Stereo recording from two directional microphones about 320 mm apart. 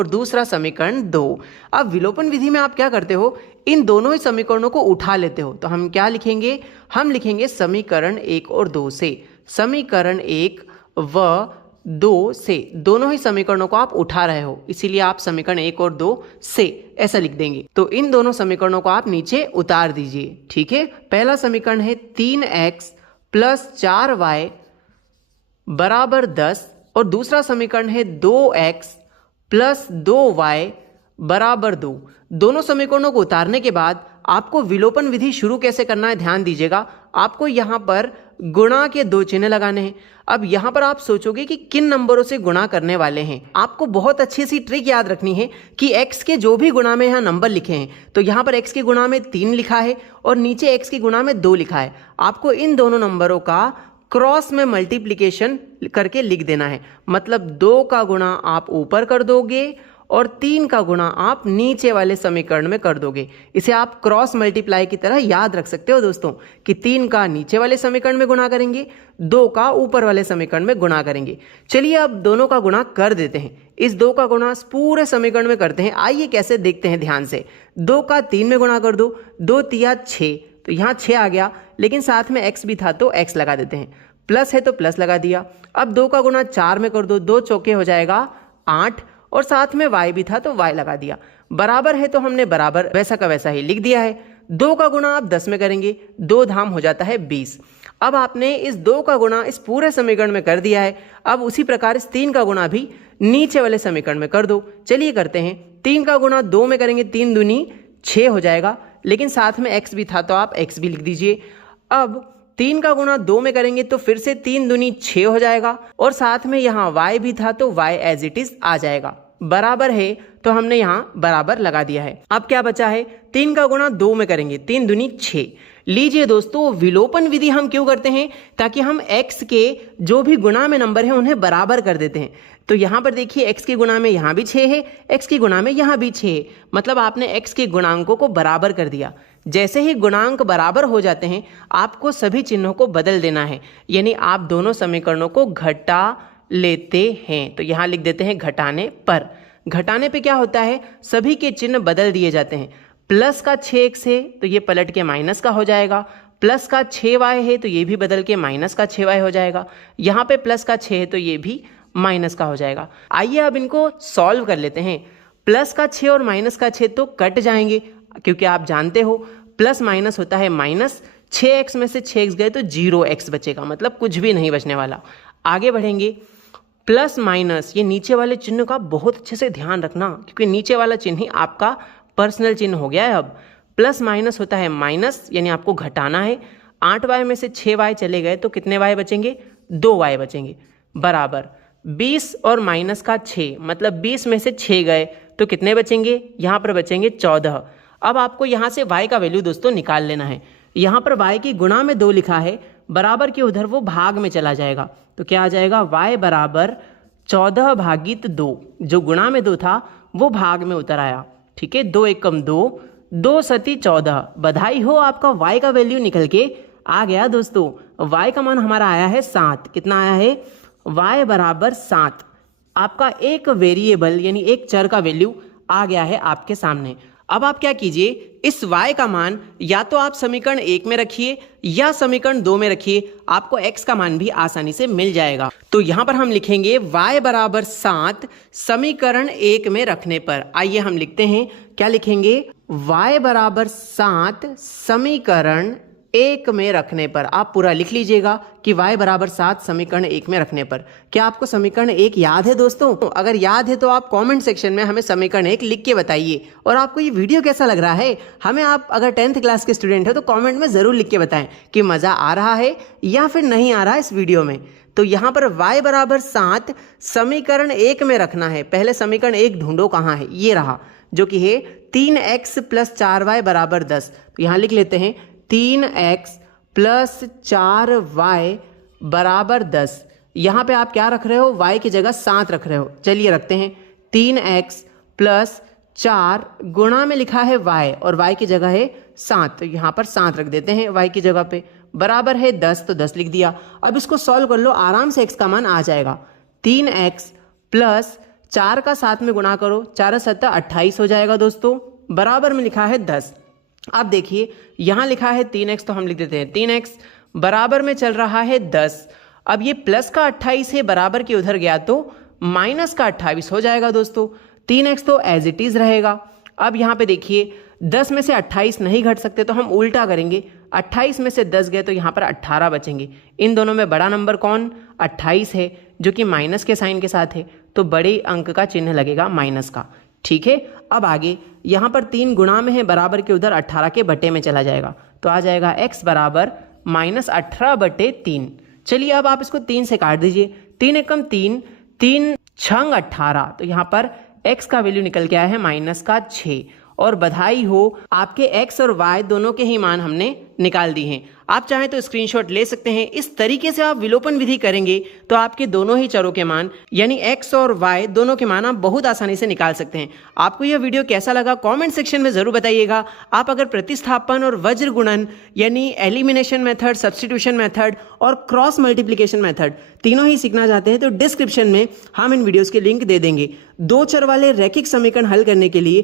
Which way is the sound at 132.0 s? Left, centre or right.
Centre.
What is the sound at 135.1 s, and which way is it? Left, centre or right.
A woman's voice, centre.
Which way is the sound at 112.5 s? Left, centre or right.
Centre.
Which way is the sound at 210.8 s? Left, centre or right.
Centre.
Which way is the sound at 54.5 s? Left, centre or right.
Centre.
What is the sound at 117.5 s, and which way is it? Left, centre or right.
A woman's voice, centre.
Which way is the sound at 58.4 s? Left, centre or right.
Centre.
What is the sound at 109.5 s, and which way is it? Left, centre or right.
Speech, centre.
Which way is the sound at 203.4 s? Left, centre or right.
Centre.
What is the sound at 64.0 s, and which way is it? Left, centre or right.
A woman's voice, centre.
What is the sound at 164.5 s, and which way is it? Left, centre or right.
Speech, centre.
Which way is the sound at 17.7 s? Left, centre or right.
Centre.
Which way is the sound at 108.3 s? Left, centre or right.
Right.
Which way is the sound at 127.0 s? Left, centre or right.
Centre.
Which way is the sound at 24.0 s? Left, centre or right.
Centre.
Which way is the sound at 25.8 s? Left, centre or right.
Centre.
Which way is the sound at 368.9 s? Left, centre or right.
Centre.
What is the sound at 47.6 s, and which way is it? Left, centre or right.
Speech, centre.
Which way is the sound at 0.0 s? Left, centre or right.
Centre.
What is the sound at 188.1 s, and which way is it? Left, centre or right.
A woman's voice, centre.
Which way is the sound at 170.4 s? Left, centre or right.
Centre.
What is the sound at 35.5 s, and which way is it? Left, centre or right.
Speech, centre.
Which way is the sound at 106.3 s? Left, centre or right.
Centre.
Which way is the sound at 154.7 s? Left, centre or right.
Centre.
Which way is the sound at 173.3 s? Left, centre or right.
Centre.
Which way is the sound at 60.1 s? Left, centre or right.
Centre.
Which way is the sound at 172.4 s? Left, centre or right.
Centre.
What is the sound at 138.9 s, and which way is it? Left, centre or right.
A woman's voice, centre.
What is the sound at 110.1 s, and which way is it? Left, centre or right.
Speech, centre.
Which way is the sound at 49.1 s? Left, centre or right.
Centre.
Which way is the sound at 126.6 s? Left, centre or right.
Centre.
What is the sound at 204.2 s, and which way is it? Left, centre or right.
A woman's voice, centre.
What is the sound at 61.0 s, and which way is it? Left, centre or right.
Speech, centre.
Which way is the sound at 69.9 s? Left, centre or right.
Centre.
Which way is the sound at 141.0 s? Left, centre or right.
Centre.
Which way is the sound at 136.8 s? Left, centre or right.
Centre.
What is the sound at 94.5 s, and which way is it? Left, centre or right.
Speech, centre.